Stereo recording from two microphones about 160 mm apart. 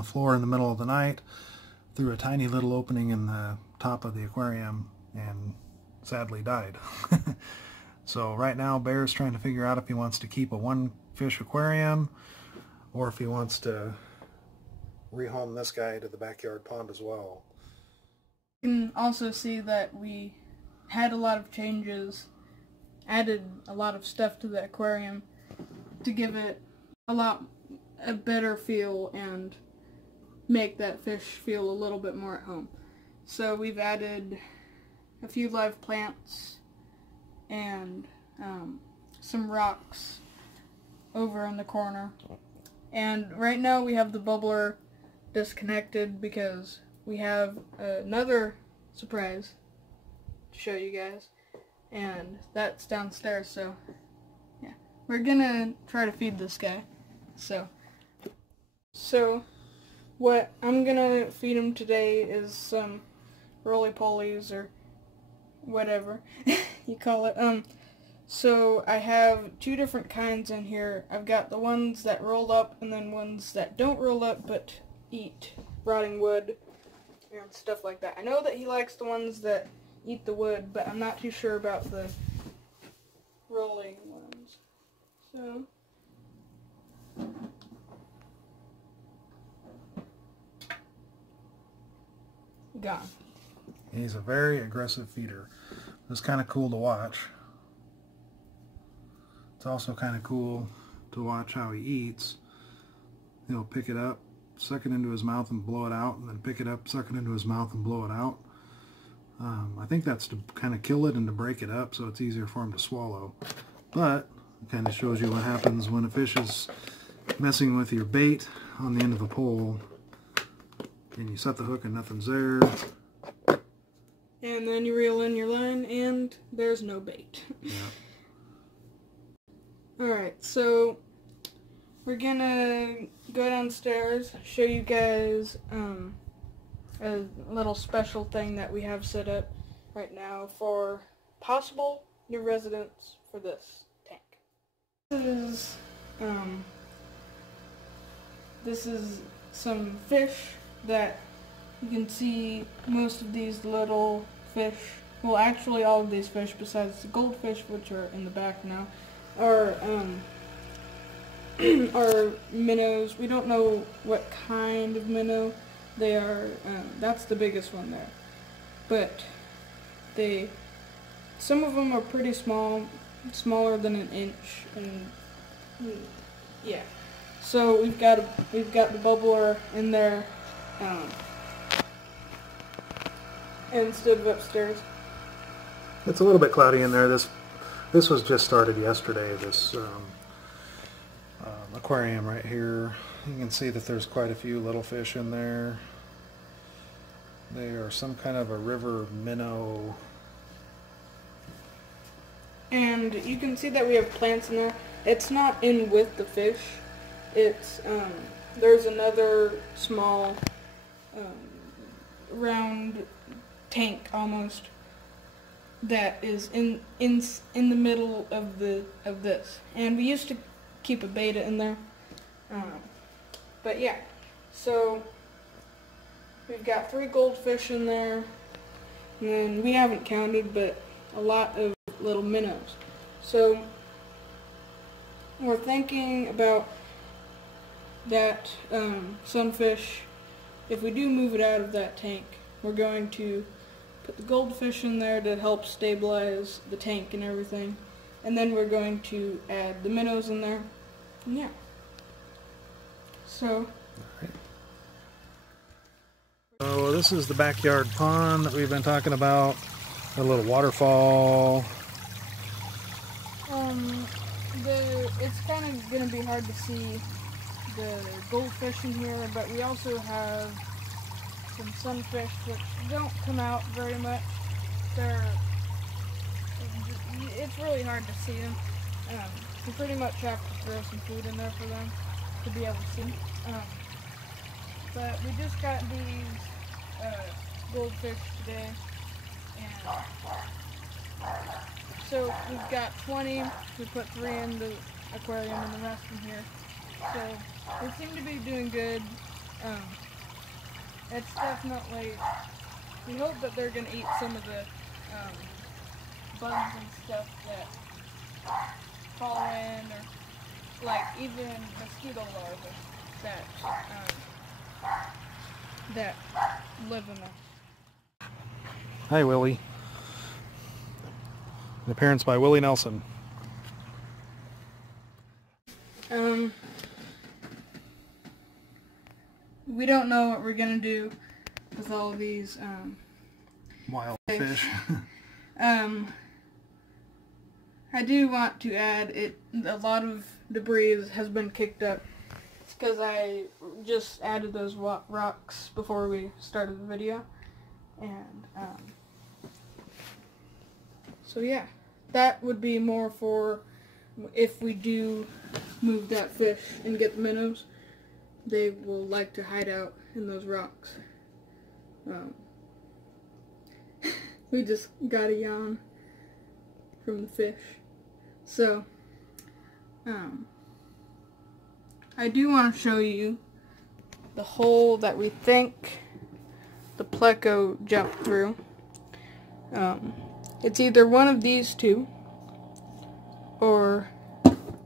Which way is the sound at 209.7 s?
90° right.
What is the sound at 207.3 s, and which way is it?
Speech, 65° right (ahead or behind).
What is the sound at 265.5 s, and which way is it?
Speech, 20° right (ahead or behind).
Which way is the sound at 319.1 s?
5° right (ahead or behind).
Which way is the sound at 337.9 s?
30° right (ahead or behind).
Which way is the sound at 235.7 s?
55° right (ahead or behind).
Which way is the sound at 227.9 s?
35° right (ahead or behind).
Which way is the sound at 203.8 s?
50° right (ahead or behind).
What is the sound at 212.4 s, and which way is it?
Speech, 50° right (ahead or behind).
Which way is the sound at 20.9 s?
15° right (ahead or behind).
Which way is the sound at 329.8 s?
30° right (ahead or behind).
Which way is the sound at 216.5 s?
45° right (ahead or behind).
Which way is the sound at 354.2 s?
25° right (ahead or behind).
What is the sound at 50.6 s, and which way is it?
Speech, 10° right (ahead or behind).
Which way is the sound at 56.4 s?
25° right (ahead or behind).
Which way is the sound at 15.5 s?
15° right (ahead or behind).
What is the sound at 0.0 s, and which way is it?
Speech, 25° right (ahead or behind).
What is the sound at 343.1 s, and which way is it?
Speech, 5° right (ahead or behind).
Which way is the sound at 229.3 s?
55° right (ahead or behind).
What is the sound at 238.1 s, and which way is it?
Speech, 50° right (ahead or behind).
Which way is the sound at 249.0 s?
55° right (ahead or behind).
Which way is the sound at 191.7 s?
15° right (ahead or behind).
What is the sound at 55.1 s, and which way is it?
Speech, 5° right (ahead or behind).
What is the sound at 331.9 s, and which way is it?
Speech, 30° right (ahead or behind).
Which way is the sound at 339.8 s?
30° right (ahead or behind).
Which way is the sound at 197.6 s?
20° right (ahead or behind).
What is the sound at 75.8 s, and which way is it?
Speech, 15° right (ahead or behind).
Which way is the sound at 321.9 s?
10° right (ahead or behind).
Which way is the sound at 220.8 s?
45° right (ahead or behind).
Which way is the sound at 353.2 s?
Centre (ahead or behind).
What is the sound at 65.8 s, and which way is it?
Speech, 55° right (ahead or behind).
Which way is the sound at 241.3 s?
45° right (ahead or behind).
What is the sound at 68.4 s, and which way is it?
Speech, 55° right (ahead or behind).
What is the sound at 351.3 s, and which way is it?
Speech, 20° right (ahead or behind).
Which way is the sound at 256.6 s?
Centre (ahead or behind).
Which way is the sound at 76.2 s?
Centre (ahead or behind).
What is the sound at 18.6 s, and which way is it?
Speech, 20° right (ahead or behind).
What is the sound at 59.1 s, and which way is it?
Speech, 55° right (ahead or behind).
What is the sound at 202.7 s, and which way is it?
Speech, 50° right (ahead or behind).